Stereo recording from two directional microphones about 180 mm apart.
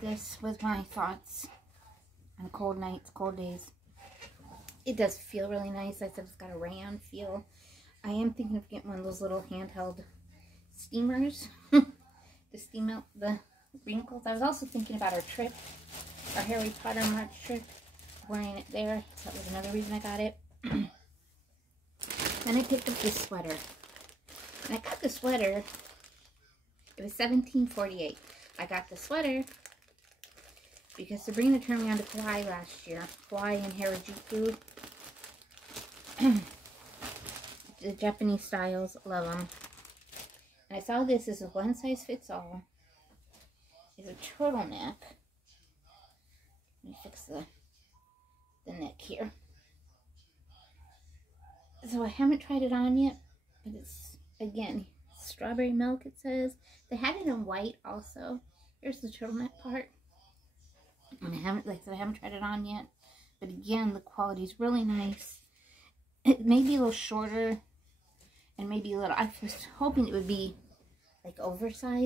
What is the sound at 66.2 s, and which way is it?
Speech, 5° right (ahead or behind).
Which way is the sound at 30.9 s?
Centre (ahead or behind).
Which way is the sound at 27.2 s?
Centre (ahead or behind).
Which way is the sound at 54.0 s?
Centre (ahead or behind).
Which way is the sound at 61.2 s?
5° right (ahead or behind).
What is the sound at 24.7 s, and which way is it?
Speech, centre (ahead or behind).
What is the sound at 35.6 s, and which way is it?
Crumpling, 5° right (ahead or behind).